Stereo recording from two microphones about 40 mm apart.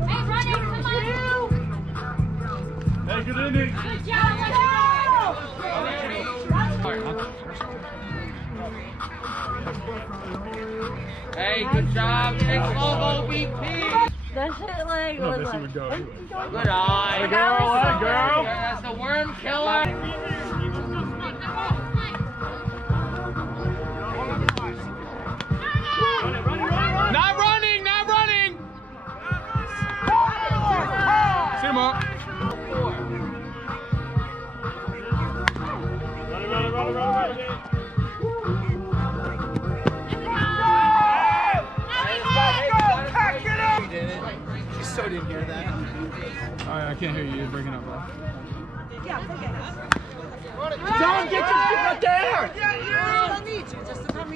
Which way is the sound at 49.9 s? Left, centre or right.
Centre.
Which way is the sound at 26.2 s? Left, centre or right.
Left.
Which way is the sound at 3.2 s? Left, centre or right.
Left.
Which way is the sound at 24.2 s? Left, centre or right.
Left.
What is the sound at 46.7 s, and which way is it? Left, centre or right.
Speech, left.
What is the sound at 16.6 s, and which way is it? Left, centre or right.
Speech, left.